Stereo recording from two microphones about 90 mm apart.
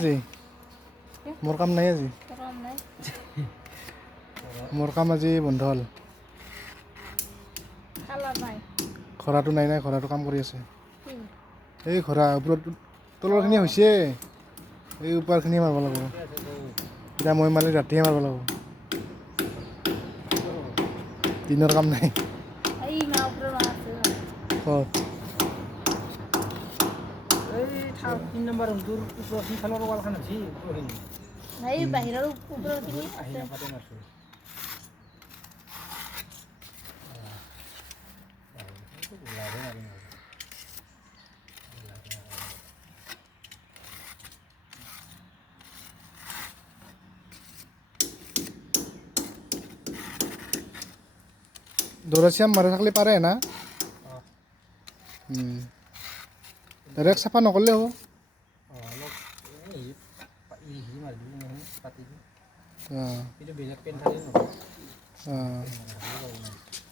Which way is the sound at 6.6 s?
25° right (ahead or behind).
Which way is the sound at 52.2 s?
25° right (ahead or behind).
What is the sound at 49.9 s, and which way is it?
Printer, 10° right (ahead or behind).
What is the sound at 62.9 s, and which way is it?
Speech, 40° right (ahead or behind).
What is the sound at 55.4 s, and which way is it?
Speech, 5° right (ahead or behind).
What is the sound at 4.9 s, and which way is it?
Speech, 40° right (ahead or behind).